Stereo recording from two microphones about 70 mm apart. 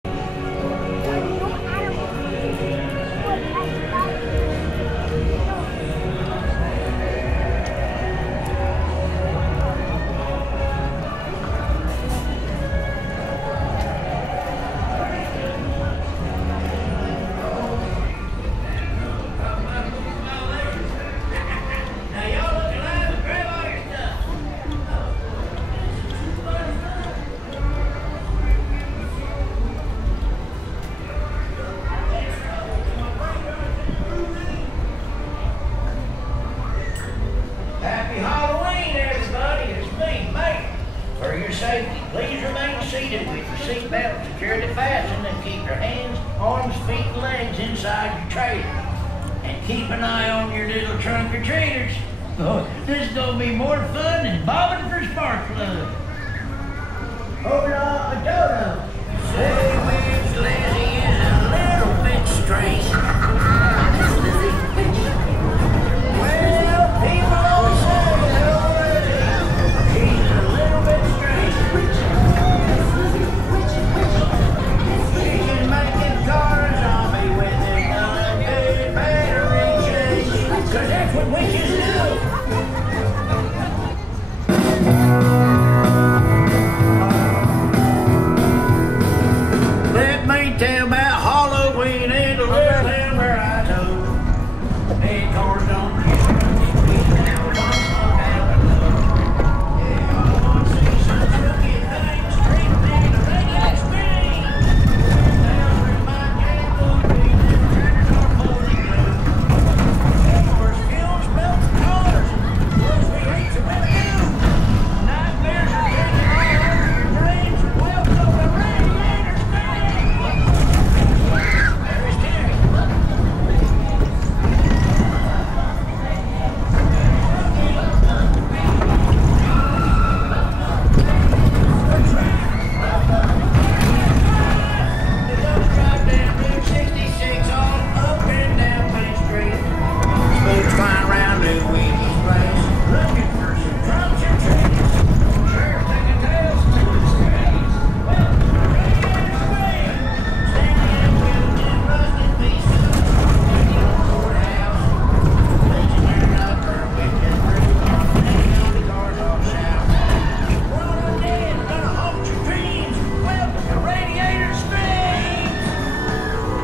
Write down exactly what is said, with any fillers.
Please remain seated with your seatbelt securely fastened and keep your hands, arms, feet, and legs inside your trailer. And keep an eye on your little trunk-or-treaters. Oh, this is going to be more fun than bobbing for spark plugs. Hola, Dodo. Say, Miss Lizzie is a little bit strange. Well, people always say that she's a little bit strange. She can make him car a zombie with an unlimited battery change. Cause that's what witches do. Let me tell about Halloween and a little town where I know. Hey, cars don't kiss me. Yeah, I want to see some spooky things creeping in the red screen. Now where my candle be, them critters are holding low. Cars, fuels, belts, and collars. Those we hate to really do. Nightmares are getting all over your dreams. Welcome to the Radiator Screen. There's Terry. The dogs drive down Route sixty-six all up and down Main Street. Spooks flying around Louise's place, looking for some drums and trees. Sheriff taking tales to the streets. Well, Radiator Screen. Standing with them rusted pieces in the old courthouse. Legendary upper with his roof on the cars all shout. We're all undead, gonna haunt your dreams. Welcome to Radiator Screen.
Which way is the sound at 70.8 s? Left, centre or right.
Right.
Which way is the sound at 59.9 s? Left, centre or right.
Centre.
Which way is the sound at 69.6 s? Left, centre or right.
Right.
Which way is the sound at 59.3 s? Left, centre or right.
Centre.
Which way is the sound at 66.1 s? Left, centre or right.
Right.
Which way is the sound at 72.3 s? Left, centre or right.
Right.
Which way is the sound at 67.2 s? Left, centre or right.
Centre.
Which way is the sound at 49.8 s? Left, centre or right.
Centre.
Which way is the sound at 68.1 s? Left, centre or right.
Right.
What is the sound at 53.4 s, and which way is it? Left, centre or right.
A man's voice, centre.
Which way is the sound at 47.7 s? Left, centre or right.
Centre.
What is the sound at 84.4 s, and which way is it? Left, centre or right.
Music, centre.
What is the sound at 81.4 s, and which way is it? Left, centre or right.
Chatter, right.